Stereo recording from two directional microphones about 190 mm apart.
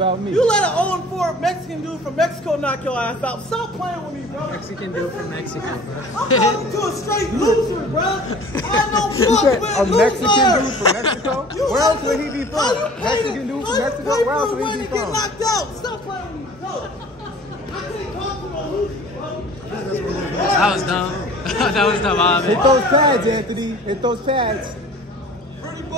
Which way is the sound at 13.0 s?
25° left (ahead or behind).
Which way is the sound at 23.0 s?
25° right (ahead or behind).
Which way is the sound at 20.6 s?
Centre (ahead or behind).